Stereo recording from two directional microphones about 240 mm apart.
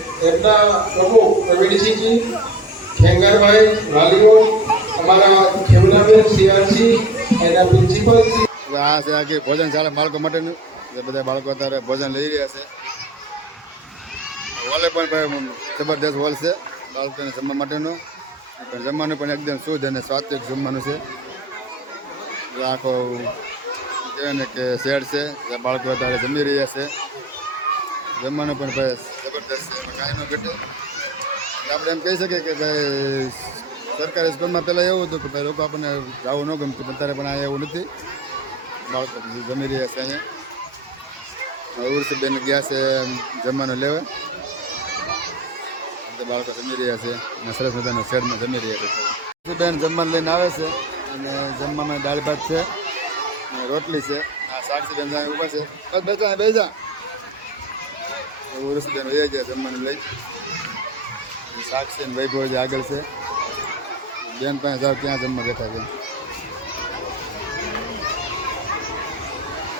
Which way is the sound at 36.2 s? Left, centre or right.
Centre.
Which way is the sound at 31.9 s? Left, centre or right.
Centre.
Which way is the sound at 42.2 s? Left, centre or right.
Centre.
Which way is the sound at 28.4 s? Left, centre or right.
Centre.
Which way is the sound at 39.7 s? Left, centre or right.
Centre.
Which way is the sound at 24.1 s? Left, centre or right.
Centre.